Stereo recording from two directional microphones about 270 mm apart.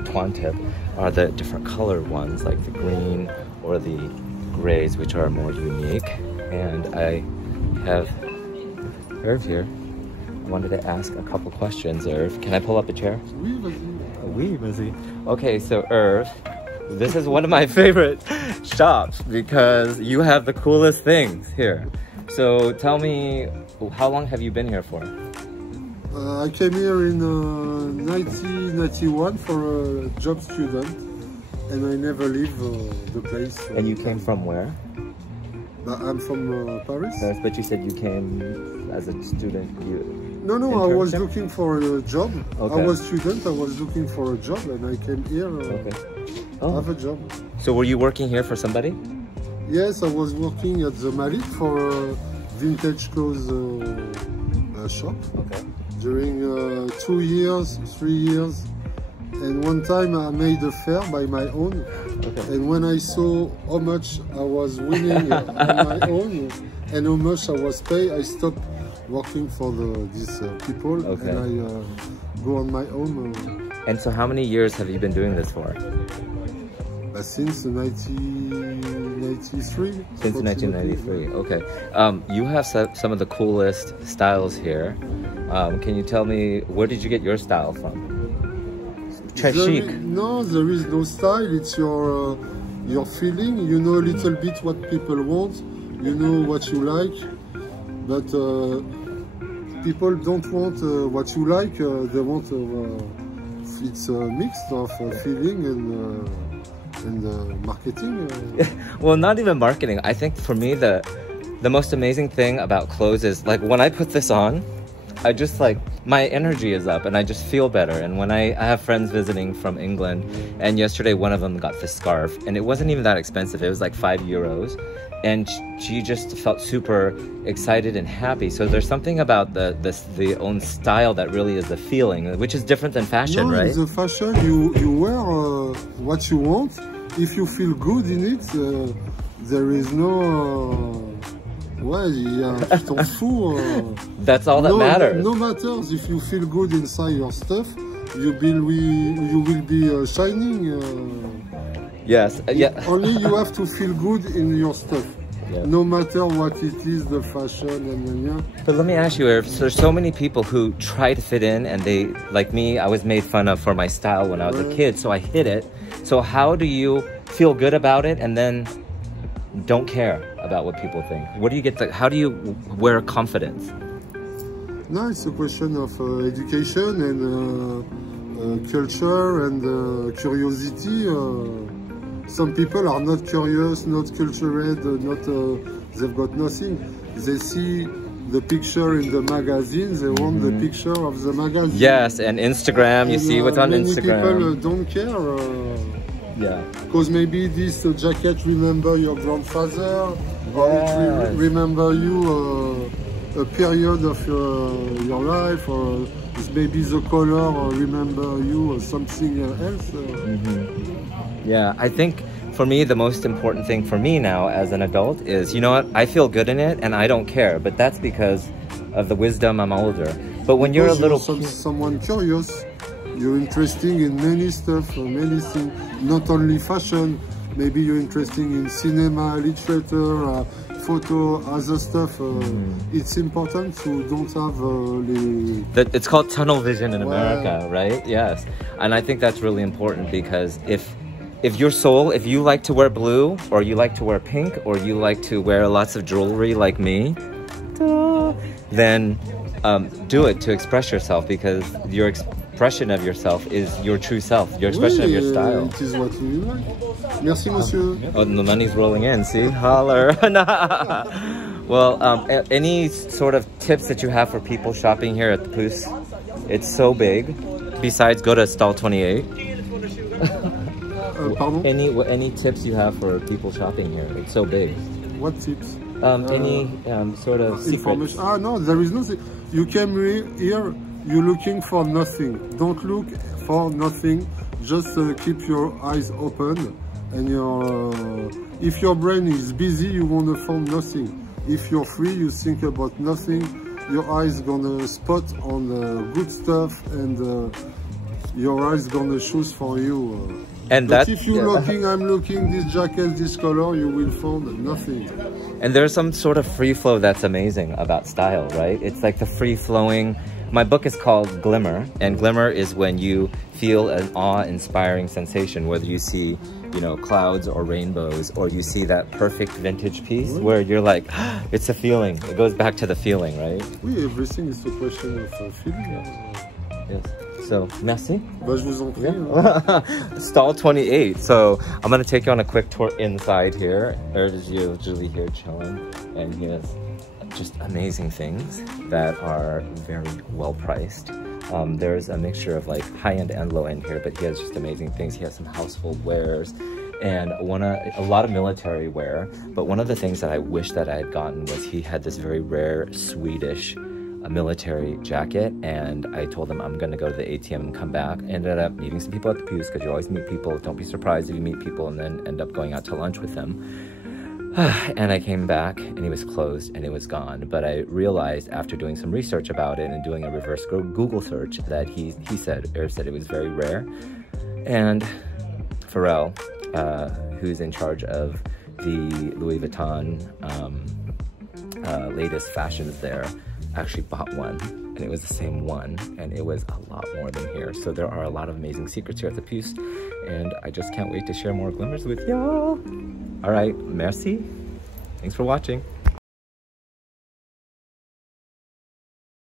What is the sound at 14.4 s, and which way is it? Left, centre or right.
Speech, centre.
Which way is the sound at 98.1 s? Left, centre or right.
Right.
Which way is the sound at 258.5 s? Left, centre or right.
Centre.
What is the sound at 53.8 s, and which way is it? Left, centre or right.
Speech, centre.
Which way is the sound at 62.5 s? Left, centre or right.
Centre.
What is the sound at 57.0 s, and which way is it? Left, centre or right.
Speech, centre.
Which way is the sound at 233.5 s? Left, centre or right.
Centre.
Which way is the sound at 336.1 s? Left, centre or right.
Left.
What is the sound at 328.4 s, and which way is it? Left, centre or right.
Speech, centre.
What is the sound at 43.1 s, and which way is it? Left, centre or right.
Speech, centre.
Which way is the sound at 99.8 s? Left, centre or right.
Centre.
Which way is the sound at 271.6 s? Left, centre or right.
Centre.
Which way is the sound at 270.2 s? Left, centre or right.
Centre.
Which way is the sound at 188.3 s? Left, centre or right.
Centre.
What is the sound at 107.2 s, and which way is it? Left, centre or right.
Speech, centre.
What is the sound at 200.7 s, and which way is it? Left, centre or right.
Speech, centre.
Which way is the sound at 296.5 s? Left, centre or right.
Centre.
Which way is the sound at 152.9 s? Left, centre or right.
Right.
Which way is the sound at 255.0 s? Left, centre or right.
Right.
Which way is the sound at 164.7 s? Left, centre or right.
Centre.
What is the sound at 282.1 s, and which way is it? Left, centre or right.
Speech, centre.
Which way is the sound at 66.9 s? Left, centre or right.
Centre.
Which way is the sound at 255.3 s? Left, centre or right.
Centre.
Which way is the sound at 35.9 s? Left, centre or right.
Centre.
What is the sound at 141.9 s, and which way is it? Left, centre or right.
Speech, centre.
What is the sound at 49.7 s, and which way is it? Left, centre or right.
Speech, centre.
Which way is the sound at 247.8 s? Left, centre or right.
Centre.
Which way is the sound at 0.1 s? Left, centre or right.
Centre.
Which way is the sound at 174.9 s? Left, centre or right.
Centre.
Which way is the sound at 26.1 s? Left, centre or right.
Centre.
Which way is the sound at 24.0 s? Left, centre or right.
Centre.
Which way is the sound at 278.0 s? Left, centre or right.
Centre.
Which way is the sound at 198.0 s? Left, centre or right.
Right.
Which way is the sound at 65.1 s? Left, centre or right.
Centre.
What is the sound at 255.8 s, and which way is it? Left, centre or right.
Speech, centre.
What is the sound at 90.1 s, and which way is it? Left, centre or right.
Speech, centre.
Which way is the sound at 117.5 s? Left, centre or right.
Centre.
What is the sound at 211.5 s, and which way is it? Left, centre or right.
Speech, centre.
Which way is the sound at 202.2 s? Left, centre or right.
Centre.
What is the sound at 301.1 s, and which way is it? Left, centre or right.
Speech, right.